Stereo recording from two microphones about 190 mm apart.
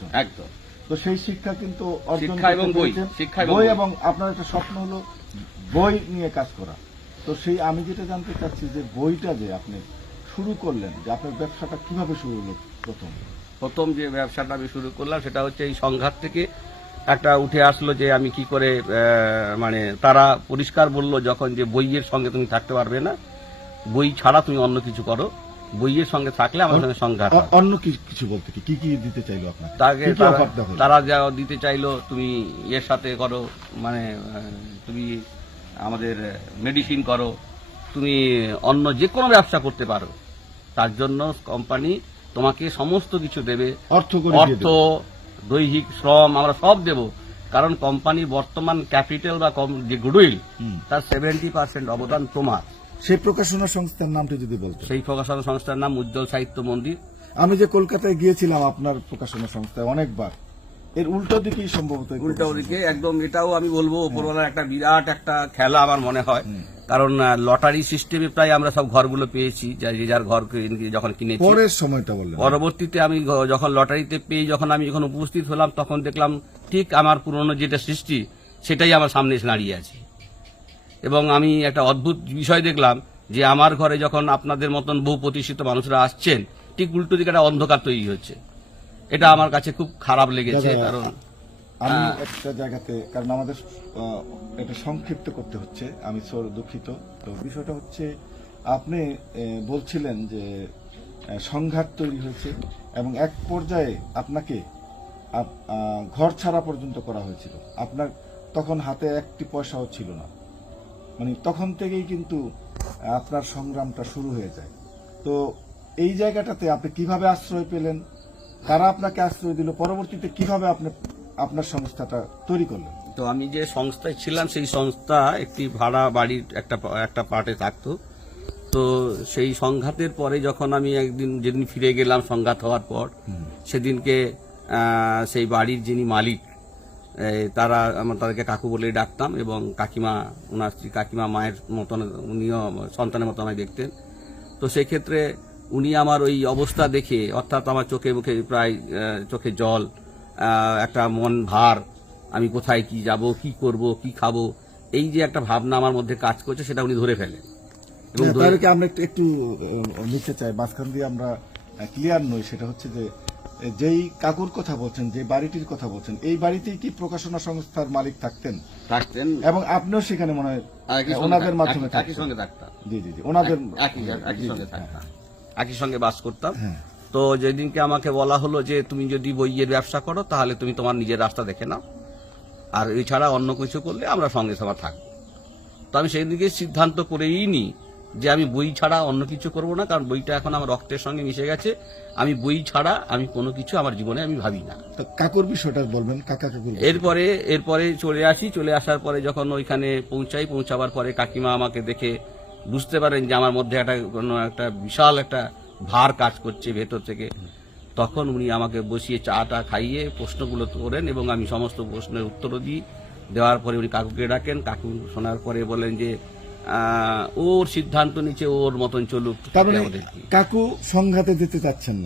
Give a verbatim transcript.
একদম। তো সেই শিক্ষা কিন্তু শিক্ষা এবং বই শিক্ষা বই এবং আপনার একটা স্বপ্ন হলো বই নিয়ে কাজ করা। তো সেই আমি যেটা জানতে চাচ্ছি যে বইটা যে আপনি শুরু করলেন, যে আপনার ব্যবসাটা কিভাবে শুরু হলো? প্রথম প্রথম যে ব্যবসাটা আমি শুরু করলাম সেটা হচ্ছে এই সংঘাত থেকে একটা উঠে আসলো যে আমি কি করে, মানে তারা পরিষ্কার বললো যখন যে বইয়ের সঙ্গে তুমি থাকতে পারবে না, বই ছাড়া তুমি অন্য কিছু করো, বইয়ের সঙ্গে থাকলে আমার সঙ্গে সংঘাত। অন্য কিছু বলতে কি কি দিতে চাইলো আপনাকে? তাকে তারা যা দিতে চাইলো তুমি এর সাথে করো, মানে তুমি আমাদের মেডিসিন করো, তুমি অন্য যে কোনো ব্যবসা করতে পারো, তার জন্য কোম্পানি তোমাকে সমস্ত কিছু দেবে, অর্থ অর্থ দৈহিক শ্রম আমরা সব দেব। কারণ কোম্পানি বর্তমান ক্যাপিটাল বা যে গুডউইল তার সেভেন্টি পার্সেন্ট অবদান তোমার। সেই প্রকাশনা সংস্থার নামটা যদি বলতো? সেই প্রকাশনা সংস্থার নাম উজ্জ্বল সাহিত্য মন্দির। আমি যে কলকাতায় গিয়েছিলাম আপনার প্রকাশনা সংস্থায় অনেকবার, এর উল্টো দিকেই সম্ভবত। উল্টো দিকে একদম। এটাও আমি বলবো উপরওয়ালার একটা বিরাট একটা খেলা আমার মনে হয়, কারণ লটারি সিস্টেমে প্রায় আমরা সব ঘরগুলো পেয়েছি, যে যার ঘর যখন কিনেছি। পরের সময়টা বললেন? পরবর্তীতে আমি যখন লটারিতে পেয়ে যখন আমি যখন উপস্থিত হলাম তখন দেখলাম ঠিক আমার পুরনো যেটা সৃষ্টি সেটাই আমার সামনে এসে দাঁড়িয়ে আছে। এবং আমি একটা অদ্ভুত বিষয় দেখলাম যে আমার ঘরে যখন আপনাদের মতন বহু প্রতিষ্ঠিত মানুষরা আসছেন, ঠিক উল্টো দিকে একটা অন্ধকার তৈরি হচ্ছে। এটা আমার কাছে খুব খারাপ লেগেছে। কারণ আমি একটা জায়গাতে, কারণ আমাদের এটা সংক্ষিপ্ত করতে হচ্ছে, আমি দুঃখিত। তো বিষয়টা হচ্ছে আপনি বলছিলেন যে সংঘাত তৈরি হয়েছে এবং এক পর্যায়ে আপনাকে ঘর ছাড়া পর্যন্ত করা হয়েছিল। আপনার তখন হাতে একটি পয়সাও ছিল না, মানে তখন থেকেই কিন্তু আপনার সংগ্রামটা শুরু হয়ে যায়। তো এই জায়গাটাতে আপনি কিভাবে আশ্রয় পেলেন, কারা আপনাকে আশ্রয় দিল, পরবর্তীতে কিভাবে আপনি আপনার সংস্থাটা তৈরি করলেন? তো আমি যে সংস্থায় ছিলাম সেই সংস্থা একটি ভাড়া বাড়ির একটা একটা পার্টে থাকতো। তো সেই সংঘাতের পরে যখন আমি একদিন যেদিন ফিরে গেলাম সংঘাত হওয়ার পর, সেদিনকে সেই বাড়ির যিনি মালিক তারা আমার তাদেরকে কাকু বলে ডাকতাম, এবং কাকিমা ওনার স্ত্রী কাকিমা মায়ের মতন, উনিও সন্তানের মতো আমায় দেখতেন। তো সেক্ষেত্রে উনি আমার ওই অবস্থা দেখে, অর্থাৎ আমার চোখে মুখে প্রায় চোখে জল, একটা মন ভার, আমি কোথায় কি যাব, কি করব, কি খাবো, এই যে একটা ভাবনা আমার মধ্যে কাজ করছে সেটা উনি ধরে ফেলেন। এবং আমরা একটু নিতে চাই, মাঝখান দিয়ে আমরা ক্লিয়ার নই, সেটা হচ্ছে যে যেই কাকুর কথা বলছেন, যে বাড়িটির কথা বলছেন, এই বাড়িতেই কি প্রকাশনা সংস্থার মালিক থাকতেন? থাকতেন। এবং আপনিও সেখানে মনে হয় ওনাদের মাধ্যমে একই সঙ্গে থাকতাম? জি জি জি, ওনাদের একই সঙ্গে থাকতাম, একই সঙ্গে বাস করতাম। তো যেদিনকে আমাকে বলা হলো যে তুমি যদি বইয়ের ব্যবসা করো তাহলে তুমি তোমার নিজের রাস্তা দেখে নাও, আর এছাড়া অন্য কিছু করলে আমরা সঙ্গে সঙ্গে থাকবো। তো আমি সেই দিকে সিদ্ধান্ত করেই নি যে আমি বই ছাড়া অন্য কিছু করব না, কারণ বইটা এখন আমার রক্তের সঙ্গে মিশে গেছে। আমি বই ছাড়া আমি কোনো কিছু আমার জীবনে আমি ভাবি না। কাকুর বিষয়টা বলবেন? কাকা কাকুর এরপরে এরপরে চলে আসি। চলে আসার পরে যখন ওইখানে পৌঁছাই, পৌঁছাবার পরে কাকিমা আমাকে দেখে বুঝতে পারেন যে আমার মধ্যে একটা কোনো একটা বিশাল একটা ভার কাজ করছে ভেতর থেকে। তখন উনি আমাকে বসিয়ে চাটা খাইয়ে প্রশ্নগুলো করেন এবং আমি সমস্ত প্রশ্নের উত্তরও দিই। দেওয়ার পরে উনি কাকুকে ডাকেন। কাকু শোনার পরে বলেন যে ওর সিদ্ধান্ত নিচ্ছে, ওর মতন চলুক। কাকু সংঘাতে যেতে চাচ্ছেন না?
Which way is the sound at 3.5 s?
10° right (ahead or behind).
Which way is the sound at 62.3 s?
15° left (ahead or behind).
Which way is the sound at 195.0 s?
45° right (ahead or behind).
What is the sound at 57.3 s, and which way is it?
A man's voice, 55° right (ahead or behind).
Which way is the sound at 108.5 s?
Centre (ahead or behind).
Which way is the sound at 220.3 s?
40° right (ahead or behind).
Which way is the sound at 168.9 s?
20° left (ahead or behind).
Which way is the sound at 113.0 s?
10° right (ahead or behind).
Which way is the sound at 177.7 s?
10° right (ahead or behind).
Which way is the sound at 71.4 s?
60° right (ahead or behind).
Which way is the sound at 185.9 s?
5° right (ahead or behind).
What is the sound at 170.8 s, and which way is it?
A man's voice, 20° left (ahead or behind).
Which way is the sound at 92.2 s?
5° right (ahead or behind).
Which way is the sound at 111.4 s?
Centre (ahead or behind).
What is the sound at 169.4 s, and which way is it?
Speech, centre (ahead or behind).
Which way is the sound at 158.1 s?
55° right (ahead or behind).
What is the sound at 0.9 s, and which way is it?
Speech, 10° right (ahead or behind).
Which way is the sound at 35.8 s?
10° left (ahead or behind).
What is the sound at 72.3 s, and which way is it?
A man's voice, 10° right (ahead or behind).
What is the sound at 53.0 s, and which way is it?
A man's voice, 55° right (ahead or behind).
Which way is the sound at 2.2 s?
10° left (ahead or behind).